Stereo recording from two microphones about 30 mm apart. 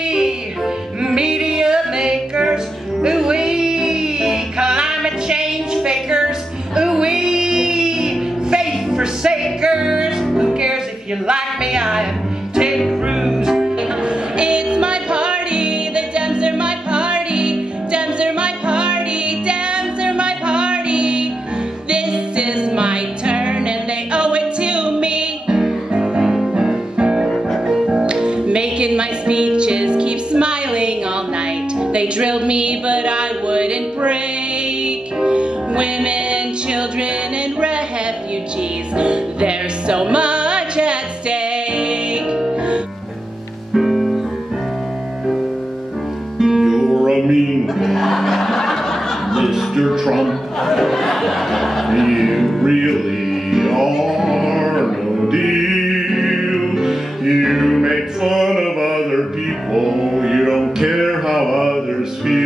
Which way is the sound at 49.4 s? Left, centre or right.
Centre.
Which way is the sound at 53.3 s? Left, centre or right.
Centre.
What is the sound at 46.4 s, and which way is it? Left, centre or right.
Music, centre.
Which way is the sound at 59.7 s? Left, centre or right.
Centre.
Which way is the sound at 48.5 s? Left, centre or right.
Centre.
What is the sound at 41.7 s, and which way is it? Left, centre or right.
Music, right.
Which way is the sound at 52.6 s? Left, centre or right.
Centre.